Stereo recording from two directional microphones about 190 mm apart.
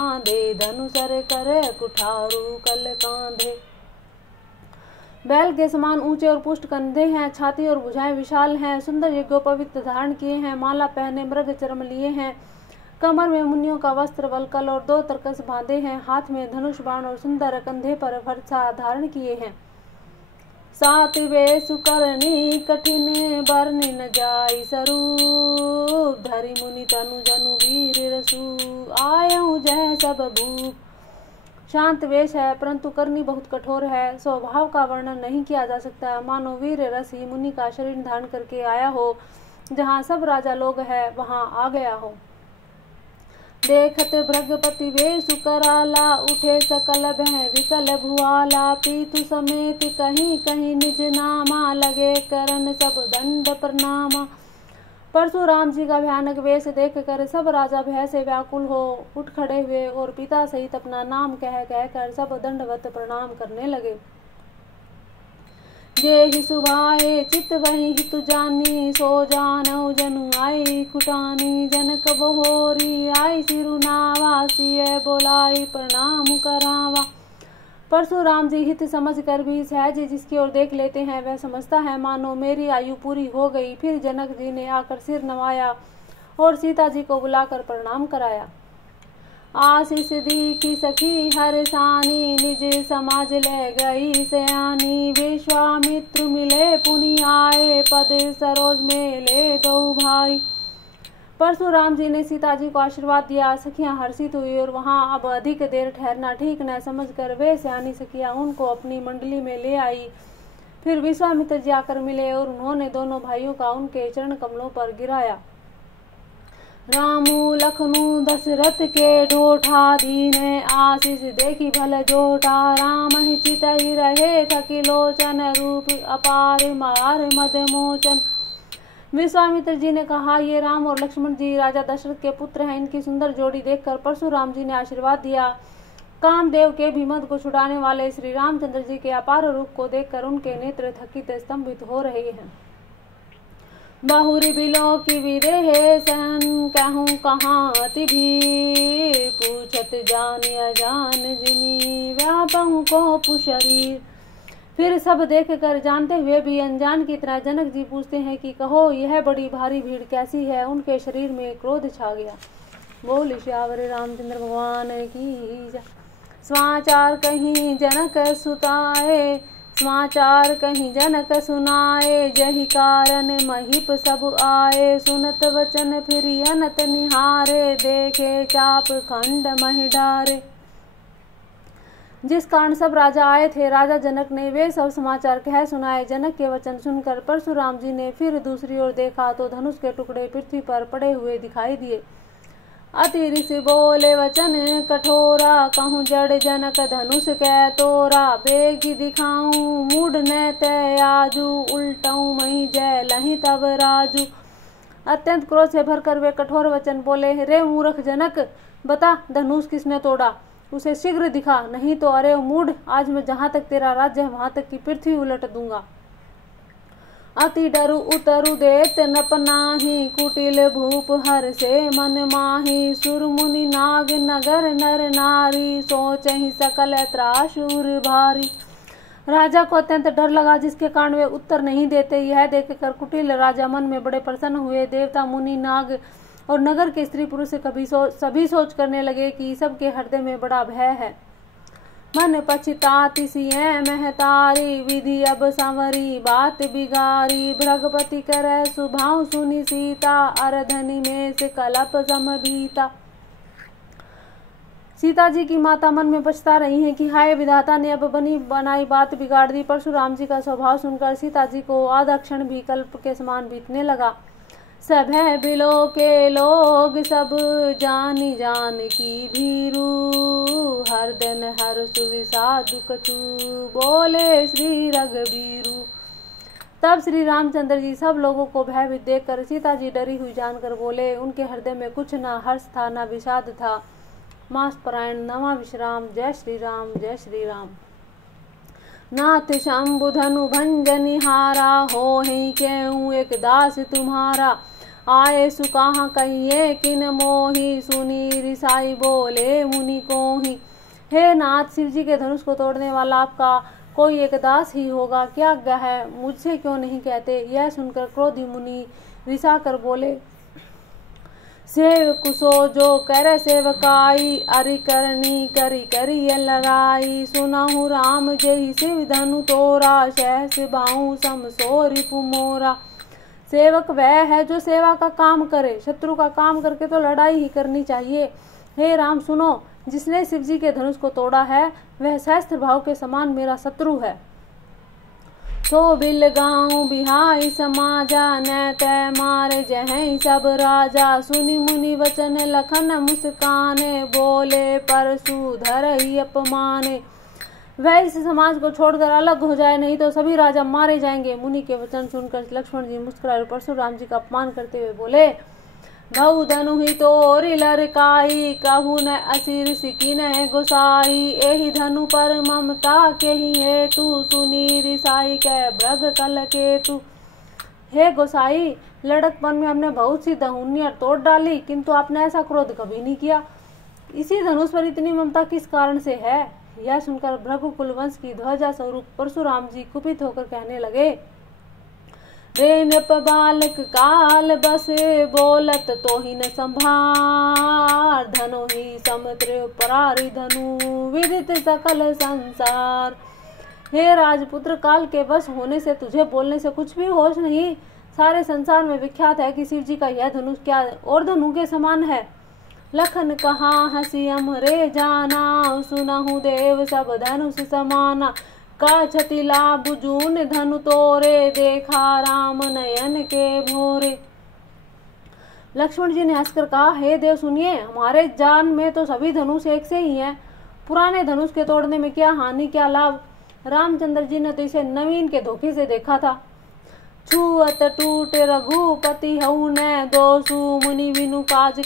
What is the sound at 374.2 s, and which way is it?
A woman's voice, 20° left (ahead or behind).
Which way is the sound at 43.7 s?
20° left (ahead or behind).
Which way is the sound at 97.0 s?
25° left (ahead or behind).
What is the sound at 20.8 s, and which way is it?
A woman's voice, 25° left (ahead or behind).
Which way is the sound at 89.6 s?
20° left (ahead or behind).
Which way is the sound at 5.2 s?
20° left (ahead or behind).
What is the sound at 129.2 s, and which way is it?
A woman's voice, 20° left (ahead or behind).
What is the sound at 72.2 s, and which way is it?
A woman's voice, 25° left (ahead or behind).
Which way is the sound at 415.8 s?
20° left (ahead or behind).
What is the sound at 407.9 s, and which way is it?
Music, 20° left (ahead or behind).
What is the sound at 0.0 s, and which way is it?
A woman's voice, 20° left (ahead or behind).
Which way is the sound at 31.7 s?
20° left (ahead or behind).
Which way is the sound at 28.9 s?
20° left (ahead or behind).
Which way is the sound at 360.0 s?
20° left (ahead or behind).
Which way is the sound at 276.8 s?
15° left (ahead or behind).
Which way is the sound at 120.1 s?
25° left (ahead or behind).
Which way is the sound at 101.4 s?
20° left (ahead or behind).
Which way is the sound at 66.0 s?
20° left (ahead or behind).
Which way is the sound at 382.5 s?
20° left (ahead or behind).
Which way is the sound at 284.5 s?
20° left (ahead or behind).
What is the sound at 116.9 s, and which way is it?
A woman's voice, 20° left (ahead or behind).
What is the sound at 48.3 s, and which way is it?
A woman's voice, 20° left (ahead or behind).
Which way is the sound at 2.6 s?
25° left (ahead or behind).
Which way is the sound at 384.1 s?
20° left (ahead or behind).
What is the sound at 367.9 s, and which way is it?
A woman's voice, 20° left (ahead or behind).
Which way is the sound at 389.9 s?
20° left (ahead or behind).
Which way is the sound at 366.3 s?
20° left (ahead or behind).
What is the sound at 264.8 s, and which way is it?
Music, 20° left (ahead or behind).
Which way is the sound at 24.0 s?
20° left (ahead or behind).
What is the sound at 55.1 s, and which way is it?
A woman's voice, 20° left (ahead or behind).